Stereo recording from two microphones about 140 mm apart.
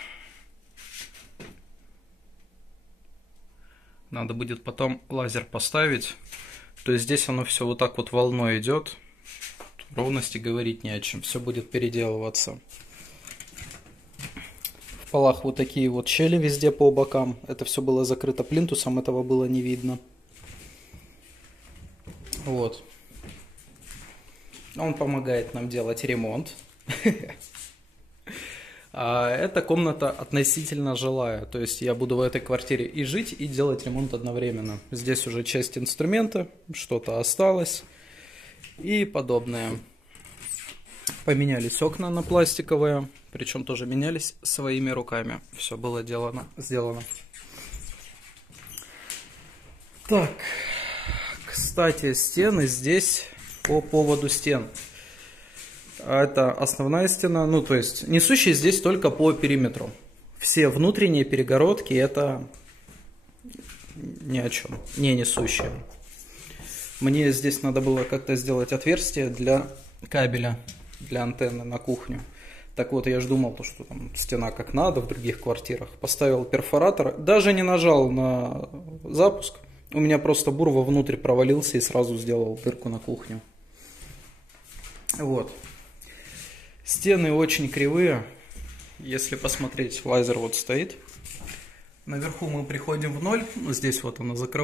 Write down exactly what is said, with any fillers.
Надо будет потом лазер поставить. То есть здесь оно все вот так вот волной идет. Ровности говорить не о чем. Все будет переделываться. В полах вот такие вот щели везде по бокам. Это все было закрыто плинтусом, этого было не видно. Вот. Он помогает нам делать ремонт. А эта комната относительно жилая. То есть я буду в этой квартире и жить, и делать ремонт одновременно. Здесь уже часть инструмента, что-то осталось и подобное. Поменялись окна на пластиковые. Причем тоже менялись своими руками. Все было делано, сделано. Так. Кстати, стены здесь по поводу стен. Это основная стена, ну то есть несущие здесь только по периметру. Все внутренние перегородки это ни о чем, не несущие. Мне здесь надо было как-то сделать отверстие для кабеля, для антенны на кухню. Так вот, я же думал, что там стена как надо в других квартирах. Поставил перфоратор, даже не нажал на запуск. У меня просто бур вовнутрь провалился и сразу сделал дырку на кухню. Вот. Стены очень кривые. Если посмотреть, лазер вот стоит. Наверху мы приходим в ноль. Здесь вот она закрывается.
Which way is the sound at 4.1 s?
Centre (ahead or behind).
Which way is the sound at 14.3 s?
10° right (ahead or behind).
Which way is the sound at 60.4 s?
15° right (ahead or behind).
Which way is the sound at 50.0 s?
15° right (ahead or behind).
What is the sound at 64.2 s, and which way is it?
Speech, centre (ahead or behind).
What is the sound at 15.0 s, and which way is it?
Speech, 5° right (ahead or behind).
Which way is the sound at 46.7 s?
20° right (ahead or behind).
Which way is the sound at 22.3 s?
30° right (ahead or behind).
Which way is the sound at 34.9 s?
5° right (ahead or behind).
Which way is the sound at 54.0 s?
10° right (ahead or behind).